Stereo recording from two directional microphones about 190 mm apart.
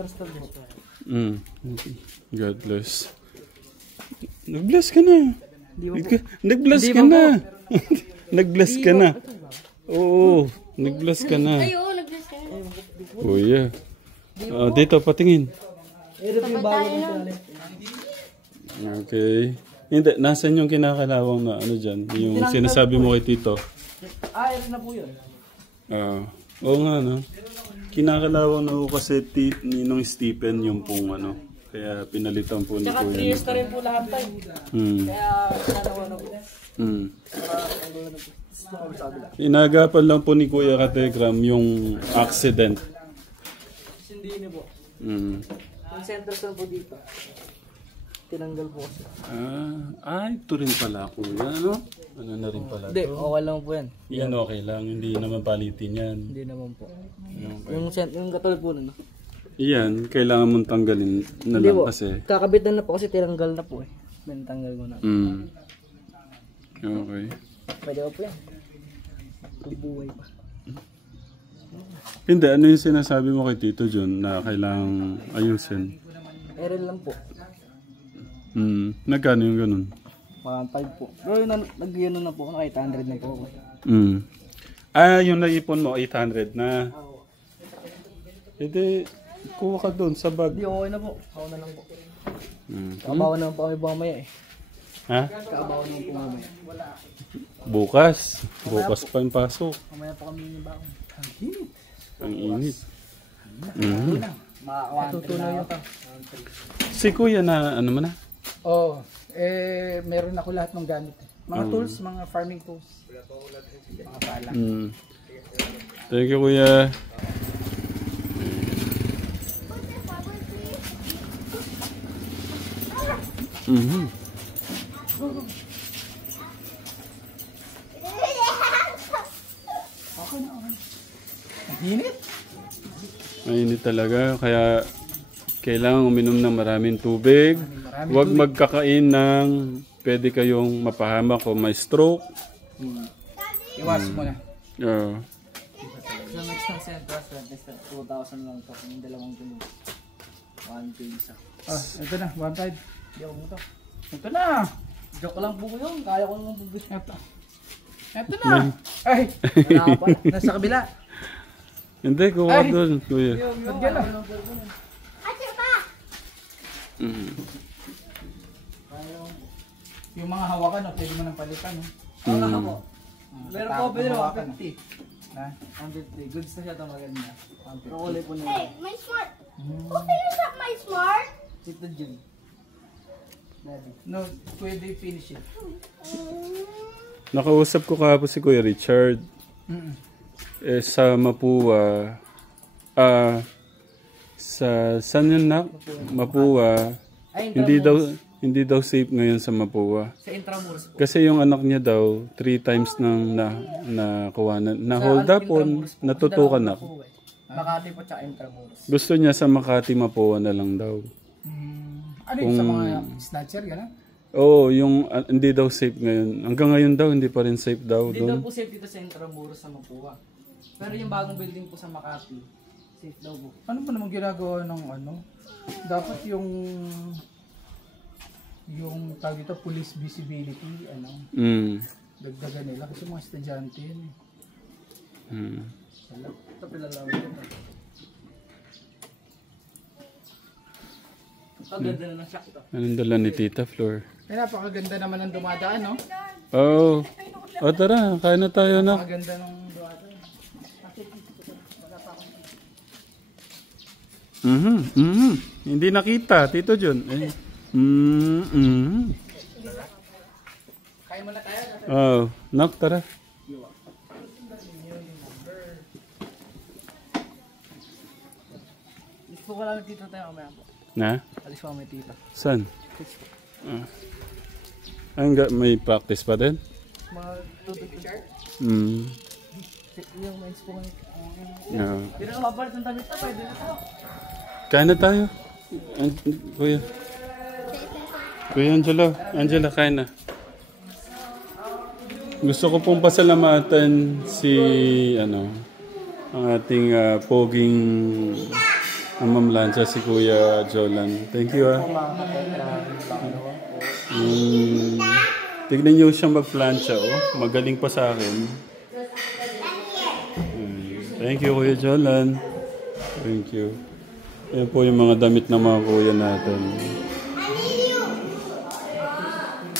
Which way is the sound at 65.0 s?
5° right (ahead or behind).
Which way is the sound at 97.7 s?
10° right (ahead or behind).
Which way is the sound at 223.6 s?
15° left (ahead or behind).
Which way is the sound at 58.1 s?
45° left (ahead or behind).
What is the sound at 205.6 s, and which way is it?
Speech, 10° right (ahead or behind).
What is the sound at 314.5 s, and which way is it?
A man's voice, 50° right (ahead or behind).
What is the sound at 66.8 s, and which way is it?
Speech, 5° right (ahead or behind).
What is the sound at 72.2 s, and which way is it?
Speech, 15° right (ahead or behind).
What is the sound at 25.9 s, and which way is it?
A man's voice, 40° right (ahead or behind).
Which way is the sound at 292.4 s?
25° right (ahead or behind).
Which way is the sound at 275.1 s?
15° right (ahead or behind).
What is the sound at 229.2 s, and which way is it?
Speech, 15° left (ahead or behind).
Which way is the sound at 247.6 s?
20° right (ahead or behind).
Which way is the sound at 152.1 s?
10° left (ahead or behind).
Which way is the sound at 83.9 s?
10° right (ahead or behind).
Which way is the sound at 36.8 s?
15° right (ahead or behind).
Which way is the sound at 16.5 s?
20° left (ahead or behind).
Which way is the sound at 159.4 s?
10° right (ahead or behind).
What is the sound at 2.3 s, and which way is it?
A man's voice, 55° right (ahead or behind).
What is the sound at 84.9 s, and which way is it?
A man's voice, centre (ahead or behind).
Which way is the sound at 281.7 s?
20° right (ahead or behind).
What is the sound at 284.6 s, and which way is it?
A man's voice, 20° right (ahead or behind).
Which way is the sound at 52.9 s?
Centre (ahead or behind).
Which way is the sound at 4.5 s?
45° right (ahead or behind).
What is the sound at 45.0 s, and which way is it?
Speech, 10° right (ahead or behind).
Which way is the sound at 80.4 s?
35° left (ahead or behind).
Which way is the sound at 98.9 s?
30° right (ahead or behind).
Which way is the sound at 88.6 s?
15° right (ahead or behind).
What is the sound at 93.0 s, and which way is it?
Speech, 20° left (ahead or behind).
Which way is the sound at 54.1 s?
30° right (ahead or behind).